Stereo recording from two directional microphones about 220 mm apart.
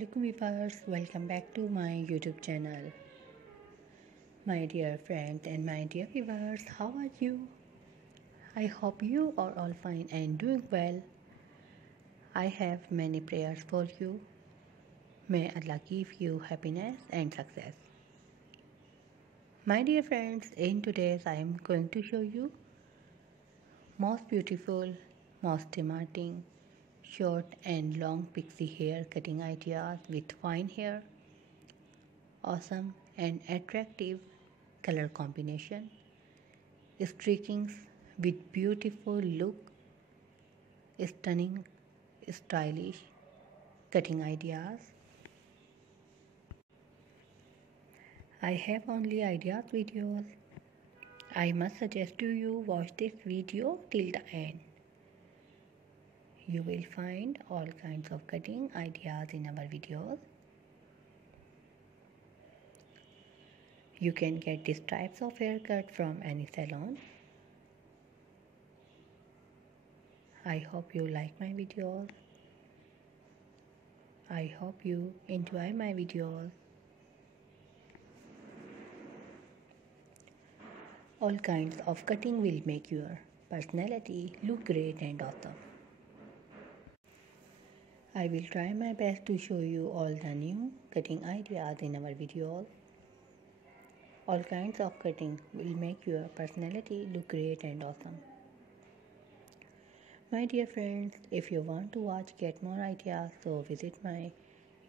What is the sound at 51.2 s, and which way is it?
Speech, 35° right (ahead or behind).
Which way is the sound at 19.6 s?
45° right (ahead or behind).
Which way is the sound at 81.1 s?
35° right (ahead or behind).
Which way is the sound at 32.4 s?
40° right (ahead or behind).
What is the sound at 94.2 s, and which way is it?
Speech, 30° right (ahead or behind).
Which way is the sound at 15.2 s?
45° right (ahead or behind).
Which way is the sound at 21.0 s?
45° right (ahead or behind).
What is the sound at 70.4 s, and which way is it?
Speech, 35° right (ahead or behind).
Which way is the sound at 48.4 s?
35° right (ahead or behind).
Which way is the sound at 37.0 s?
40° right (ahead or behind).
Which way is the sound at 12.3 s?
45° right (ahead or behind).